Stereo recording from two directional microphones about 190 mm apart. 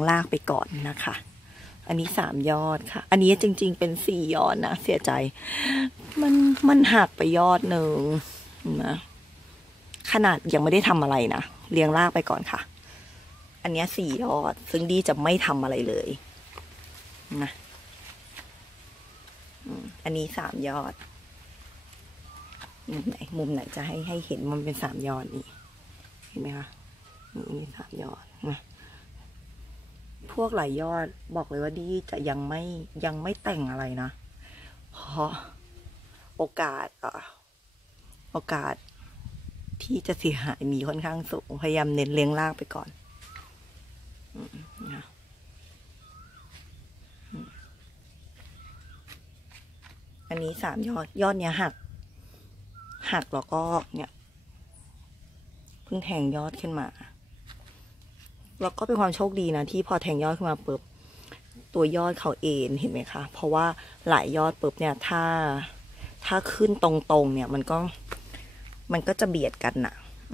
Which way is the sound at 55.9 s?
5° right (ahead or behind).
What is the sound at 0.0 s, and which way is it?
Speech, 10° left (ahead or behind).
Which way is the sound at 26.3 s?
15° right (ahead or behind).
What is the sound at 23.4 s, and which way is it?
Speech, 10° right (ahead or behind).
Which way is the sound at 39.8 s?
5° right (ahead or behind).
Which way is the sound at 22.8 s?
5° right (ahead or behind).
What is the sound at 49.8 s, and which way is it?
Speech, centre (ahead or behind).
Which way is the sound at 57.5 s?
25° right (ahead or behind).